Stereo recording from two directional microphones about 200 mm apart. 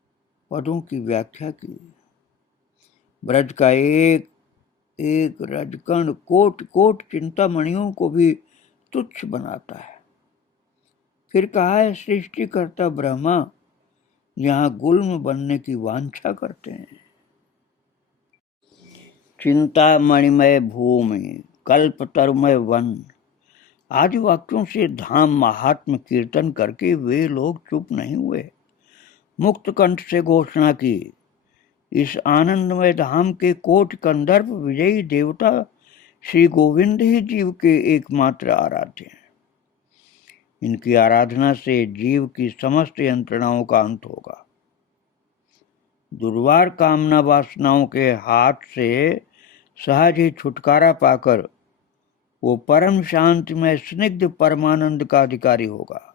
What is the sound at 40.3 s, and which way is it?
Speech, 40° left (ahead or behind).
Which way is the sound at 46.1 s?
45° left (ahead or behind).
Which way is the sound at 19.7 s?
40° left (ahead or behind).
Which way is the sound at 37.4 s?
45° left (ahead or behind).